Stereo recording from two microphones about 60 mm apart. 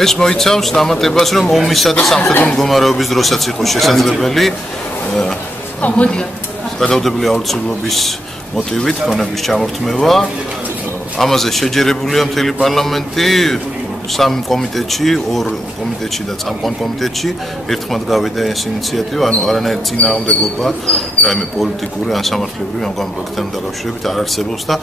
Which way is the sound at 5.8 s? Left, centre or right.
Left.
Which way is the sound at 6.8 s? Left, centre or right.
Centre.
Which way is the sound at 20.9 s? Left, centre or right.
Centre.